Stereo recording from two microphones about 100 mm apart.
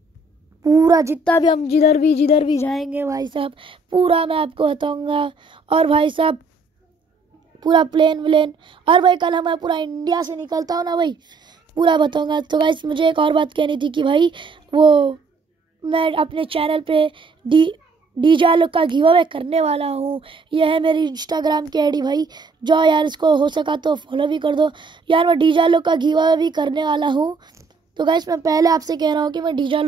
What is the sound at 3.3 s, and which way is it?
Speech, 60° right (ahead or behind).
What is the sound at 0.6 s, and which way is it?
A woman's voice, 35° right (ahead or behind).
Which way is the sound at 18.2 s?
55° right (ahead or behind).